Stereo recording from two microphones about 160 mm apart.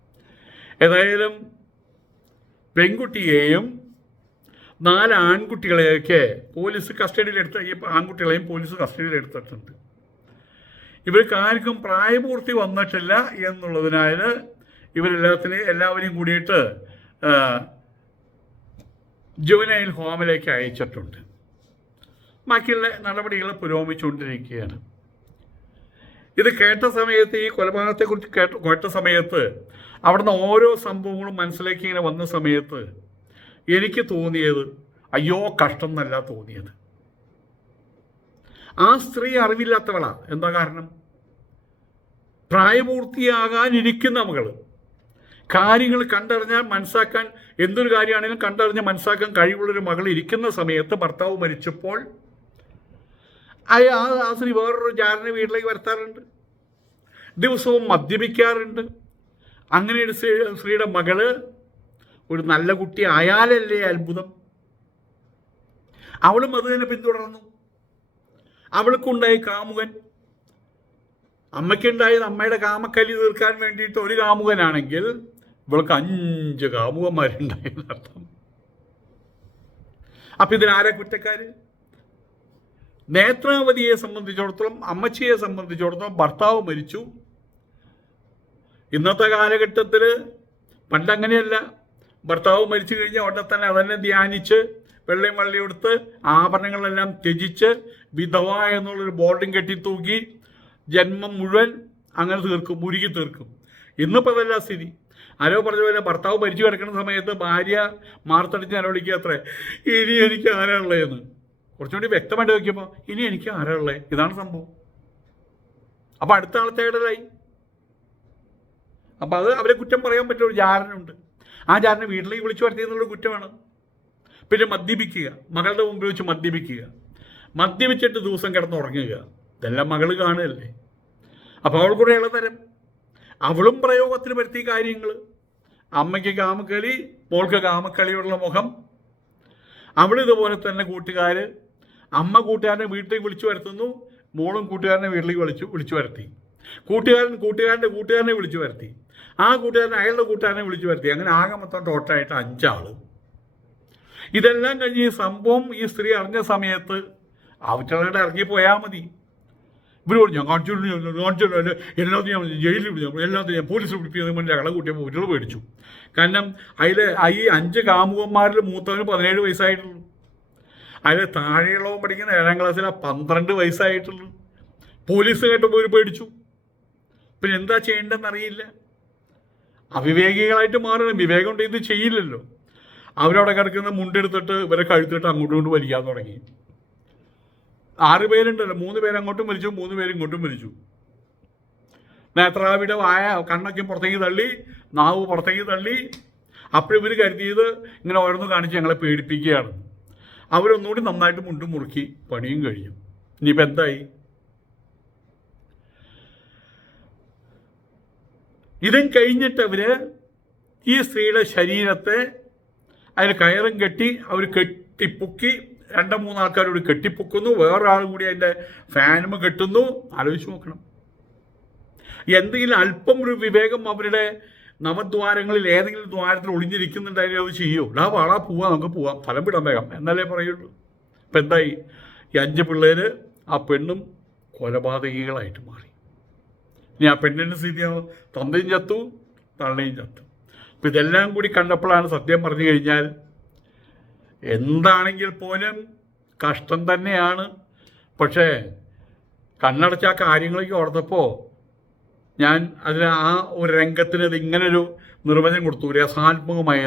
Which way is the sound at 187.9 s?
5° left (ahead or behind).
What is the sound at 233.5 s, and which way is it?
A man's voice, 5° left (ahead or behind).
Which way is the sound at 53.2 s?
Centre (ahead or behind).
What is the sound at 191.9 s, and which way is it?
A man's voice, centre (ahead or behind).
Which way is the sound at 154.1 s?
5° left (ahead or behind).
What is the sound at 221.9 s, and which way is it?
A man's voice, 10° left (ahead or behind).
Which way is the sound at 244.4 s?
5° left (ahead or behind).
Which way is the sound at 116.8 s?
5° left (ahead or behind).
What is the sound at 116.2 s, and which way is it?
A man's voice, 5° left (ahead or behind).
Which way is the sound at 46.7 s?
10° left (ahead or behind).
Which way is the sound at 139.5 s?
5° left (ahead or behind).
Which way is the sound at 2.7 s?
10° left (ahead or behind).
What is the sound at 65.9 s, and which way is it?
Speech, centre (ahead or behind).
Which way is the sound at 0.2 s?
10° left (ahead or behind).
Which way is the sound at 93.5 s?
10° left (ahead or behind).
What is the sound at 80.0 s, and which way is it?
A man's voice, centre (ahead or behind).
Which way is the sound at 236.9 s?
5° left (ahead or behind).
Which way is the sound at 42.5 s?
5° left (ahead or behind).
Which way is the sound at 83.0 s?
5° left (ahead or behind).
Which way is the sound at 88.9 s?
5° left (ahead or behind).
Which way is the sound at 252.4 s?
5° left (ahead or behind).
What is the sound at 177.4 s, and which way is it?
A man's voice, 5° left (ahead or behind).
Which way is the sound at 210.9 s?
10° left (ahead or behind).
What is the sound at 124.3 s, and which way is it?
A man's voice, 5° left (ahead or behind).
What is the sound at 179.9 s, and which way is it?
A man's voice, 5° left (ahead or behind).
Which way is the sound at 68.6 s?
Centre (ahead or behind).